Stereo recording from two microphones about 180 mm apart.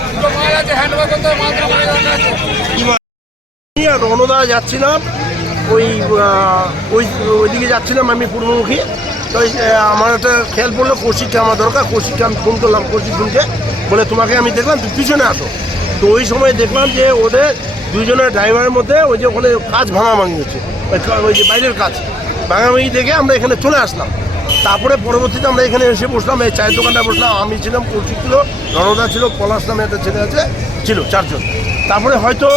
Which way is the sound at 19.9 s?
Centre (ahead or behind).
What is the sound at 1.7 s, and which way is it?
Speech, 70° right (ahead or behind).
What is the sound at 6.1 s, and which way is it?
Speech, 15° right (ahead or behind).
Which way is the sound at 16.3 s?
5° right (ahead or behind).